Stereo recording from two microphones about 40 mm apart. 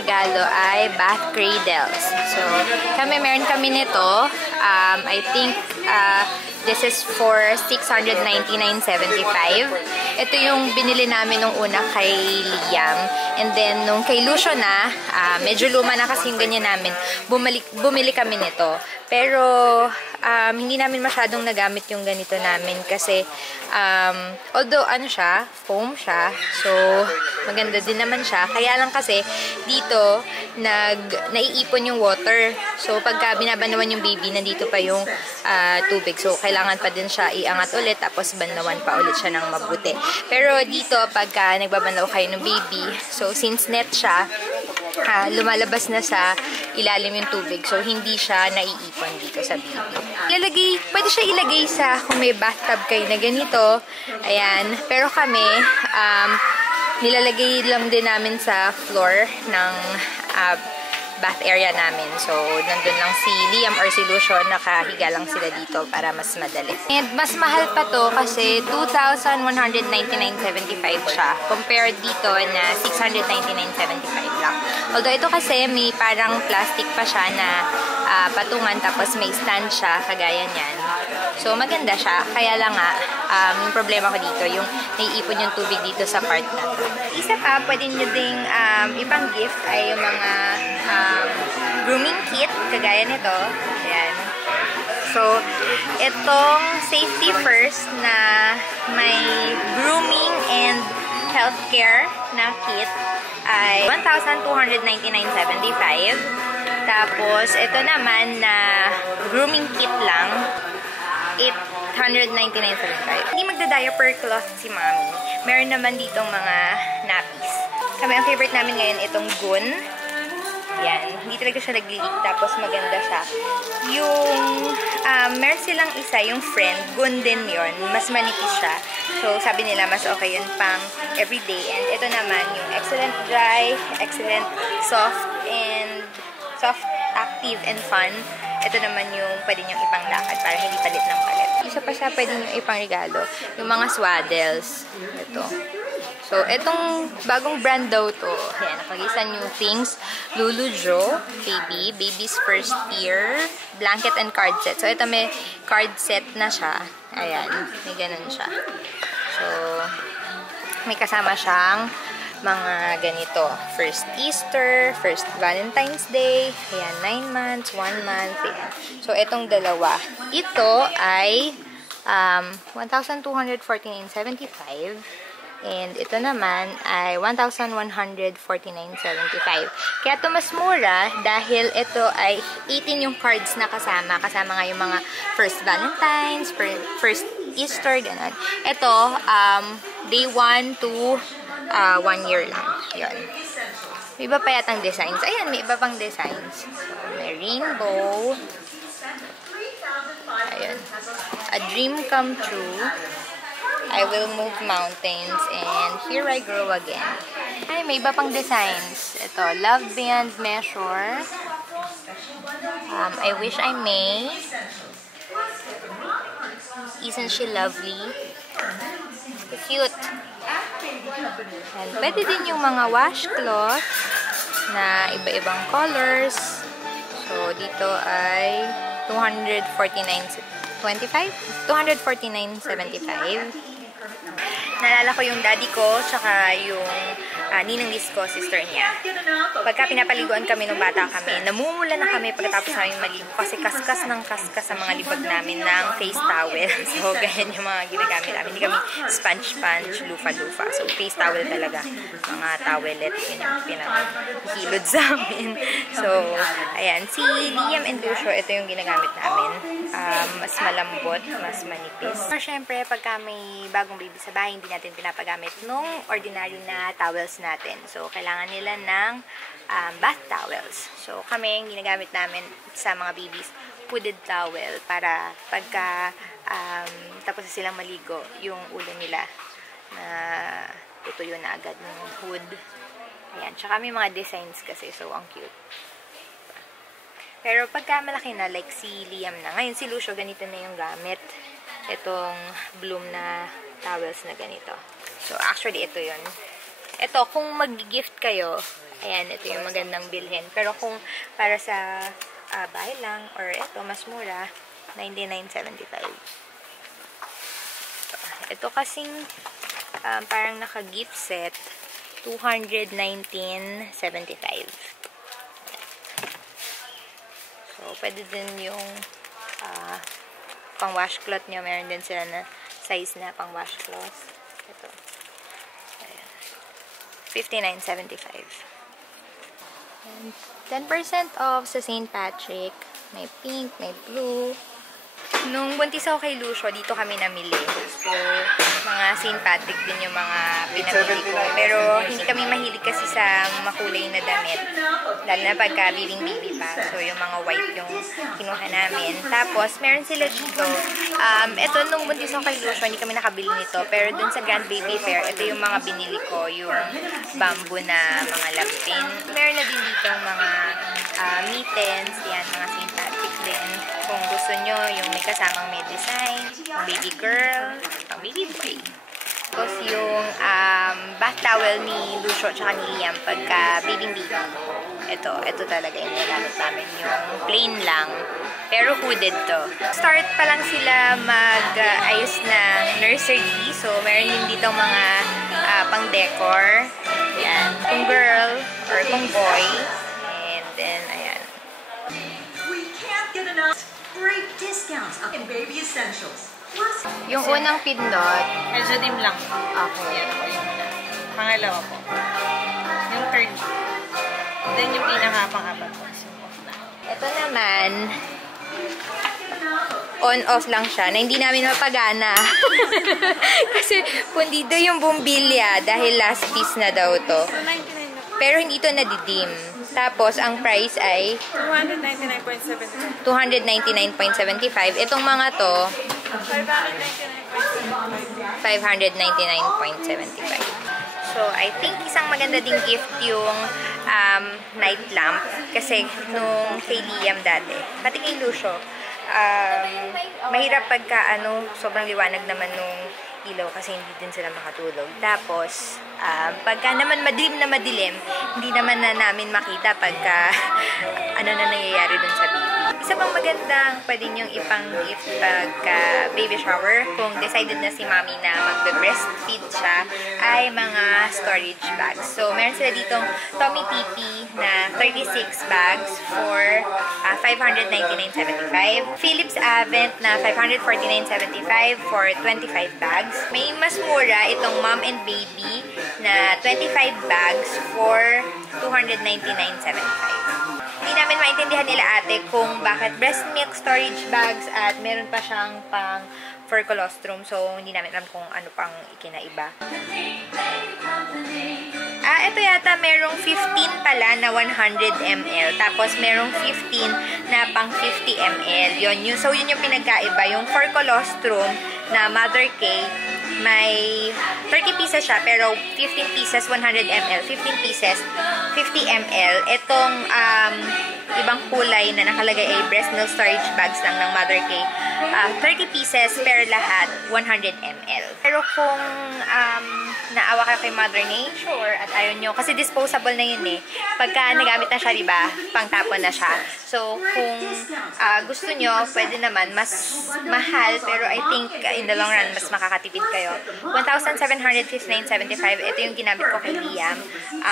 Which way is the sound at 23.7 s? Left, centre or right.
Centre.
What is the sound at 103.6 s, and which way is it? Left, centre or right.
A woman's voice, left.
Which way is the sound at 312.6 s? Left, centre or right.
Right.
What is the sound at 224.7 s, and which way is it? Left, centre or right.
Speech, centre.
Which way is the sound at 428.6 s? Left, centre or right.
Centre.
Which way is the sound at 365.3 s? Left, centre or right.
Centre.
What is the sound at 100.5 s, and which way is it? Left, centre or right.
A woman's voice, left.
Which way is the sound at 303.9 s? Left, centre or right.
Centre.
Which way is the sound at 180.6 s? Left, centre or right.
Centre.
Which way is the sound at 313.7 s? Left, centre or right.
Right.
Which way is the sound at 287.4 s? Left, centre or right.
Centre.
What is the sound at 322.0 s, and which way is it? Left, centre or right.
Speech, centre.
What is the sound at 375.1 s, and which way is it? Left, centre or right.
A woman's voice, centre.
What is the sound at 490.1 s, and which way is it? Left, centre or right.
Music, centre.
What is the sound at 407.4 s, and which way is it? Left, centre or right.
Speech, left.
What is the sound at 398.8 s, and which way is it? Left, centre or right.
Speech, left.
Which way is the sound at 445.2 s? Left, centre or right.
Centre.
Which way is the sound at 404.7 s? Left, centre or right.
Left.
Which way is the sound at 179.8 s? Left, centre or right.
Right.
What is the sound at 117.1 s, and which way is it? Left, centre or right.
Speech, centre.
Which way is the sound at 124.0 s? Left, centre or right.
Centre.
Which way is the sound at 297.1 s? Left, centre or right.
Right.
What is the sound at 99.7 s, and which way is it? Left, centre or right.
A woman's voice, centre.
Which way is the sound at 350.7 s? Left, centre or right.
Centre.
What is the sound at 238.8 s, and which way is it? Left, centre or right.
A woman's voice, right.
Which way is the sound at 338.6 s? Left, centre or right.
Centre.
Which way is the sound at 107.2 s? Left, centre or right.
Left.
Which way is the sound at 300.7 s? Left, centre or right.
Right.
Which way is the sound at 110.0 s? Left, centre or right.
Left.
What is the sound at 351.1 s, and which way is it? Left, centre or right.
A woman's voice, centre.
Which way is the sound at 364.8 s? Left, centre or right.
Centre.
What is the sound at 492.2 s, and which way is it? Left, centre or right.
A woman's voice, centre.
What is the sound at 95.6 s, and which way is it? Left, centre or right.
Speech, centre.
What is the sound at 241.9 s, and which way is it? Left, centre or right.
A woman's voice, centre.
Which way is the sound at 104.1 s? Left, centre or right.
Centre.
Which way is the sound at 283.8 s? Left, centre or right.
Right.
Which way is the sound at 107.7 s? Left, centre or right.
Left.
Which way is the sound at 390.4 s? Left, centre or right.
Right.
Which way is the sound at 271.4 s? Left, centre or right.
Right.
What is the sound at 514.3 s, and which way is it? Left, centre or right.
Speech, centre.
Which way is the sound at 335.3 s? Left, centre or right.
Centre.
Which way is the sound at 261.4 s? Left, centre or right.
Centre.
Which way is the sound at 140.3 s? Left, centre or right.
Centre.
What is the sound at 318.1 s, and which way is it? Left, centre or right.
Speech, centre.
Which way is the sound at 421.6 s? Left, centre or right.
Left.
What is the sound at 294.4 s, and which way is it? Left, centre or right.
Speech, centre.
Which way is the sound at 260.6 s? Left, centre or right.
Right.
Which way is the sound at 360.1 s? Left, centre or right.
Centre.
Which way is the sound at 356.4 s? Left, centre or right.
Centre.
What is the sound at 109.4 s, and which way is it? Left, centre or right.
A woman's voice, left.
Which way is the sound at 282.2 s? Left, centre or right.
Centre.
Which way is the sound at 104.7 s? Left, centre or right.
Left.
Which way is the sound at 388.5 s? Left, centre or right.
Centre.